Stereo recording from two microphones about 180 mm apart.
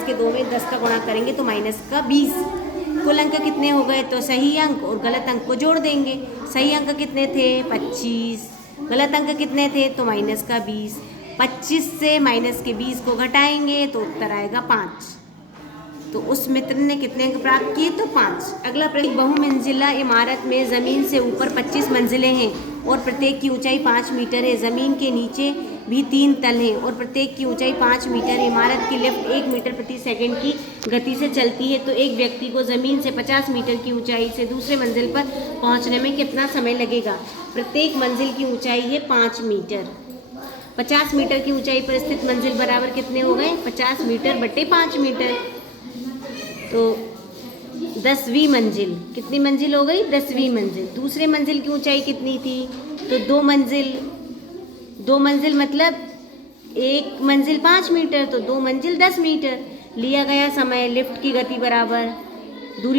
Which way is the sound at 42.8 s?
50° left (ahead or behind).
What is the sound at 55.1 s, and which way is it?
A woman's voice, 55° left (ahead or behind).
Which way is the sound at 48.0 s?
55° left (ahead or behind).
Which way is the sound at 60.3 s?
65° left (ahead or behind).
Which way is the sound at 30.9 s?
60° left (ahead or behind).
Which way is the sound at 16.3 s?
60° left (ahead or behind).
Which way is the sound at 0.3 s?
45° left (ahead or behind).